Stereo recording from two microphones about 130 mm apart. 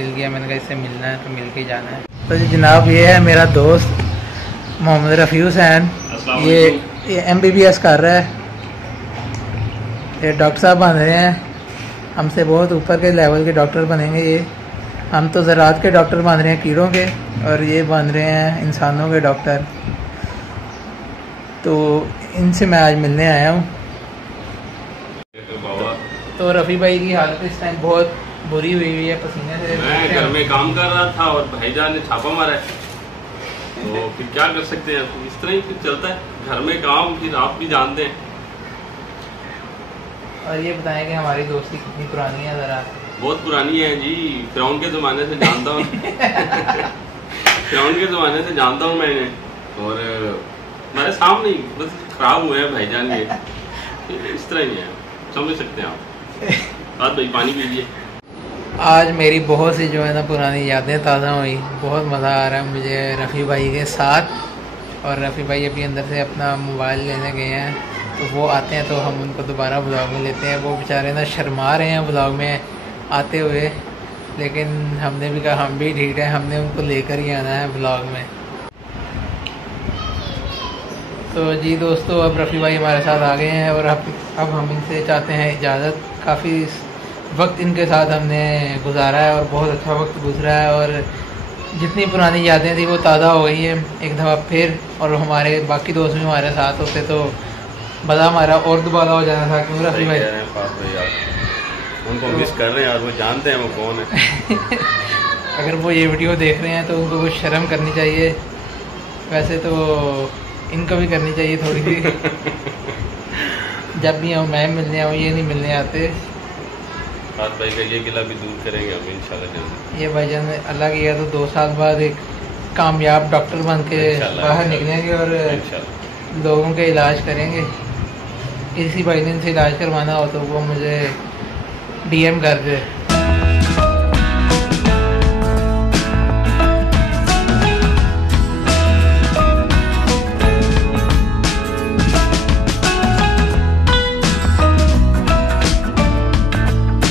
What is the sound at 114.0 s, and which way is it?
Speech, centre (ahead or behind).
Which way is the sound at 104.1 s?
5° right (ahead or behind).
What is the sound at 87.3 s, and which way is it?
A man's voice, centre (ahead or behind).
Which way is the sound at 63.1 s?
5° left (ahead or behind).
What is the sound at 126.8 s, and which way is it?
A man's voice, centre (ahead or behind).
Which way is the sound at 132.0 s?
Centre (ahead or behind).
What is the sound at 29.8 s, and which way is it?
A man's voice, 20° left (ahead or behind).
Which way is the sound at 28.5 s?
15° right (ahead or behind).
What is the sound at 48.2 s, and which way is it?
A man's voice, 25° left (ahead or behind).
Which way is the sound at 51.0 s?
20° left (ahead or behind).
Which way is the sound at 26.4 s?
15° right (ahead or behind).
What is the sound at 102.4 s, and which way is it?
A man's voice, 20° left (ahead or behind).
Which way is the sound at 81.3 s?
5° right (ahead or behind).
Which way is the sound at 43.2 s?
25° left (ahead or behind).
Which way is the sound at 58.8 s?
10° left (ahead or behind).